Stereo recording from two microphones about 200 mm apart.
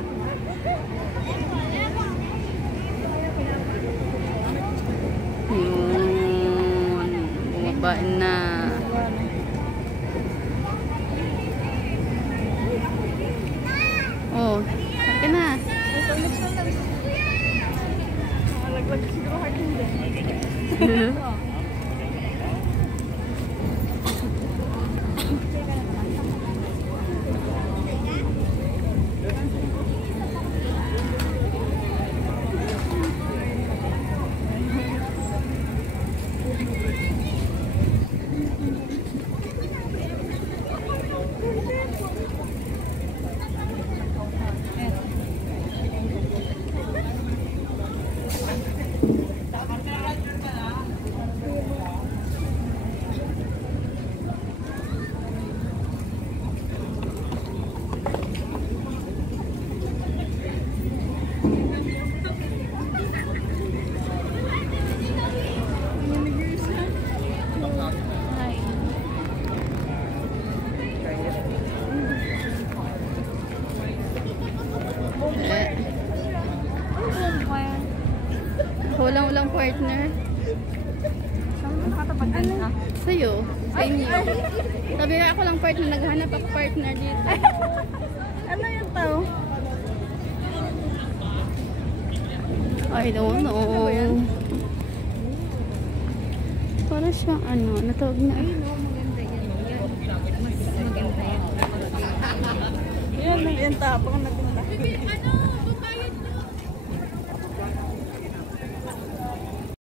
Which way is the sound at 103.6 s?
15° right (ahead or behind).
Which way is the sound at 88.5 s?
Centre (ahead or behind).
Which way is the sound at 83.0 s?
50° right (ahead or behind).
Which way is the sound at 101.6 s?
55° left (ahead or behind).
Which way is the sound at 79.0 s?
50° right (ahead or behind).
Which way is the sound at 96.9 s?
15° left (ahead or behind).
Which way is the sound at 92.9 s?
5° right (ahead or behind).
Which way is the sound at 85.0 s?
55° right (ahead or behind).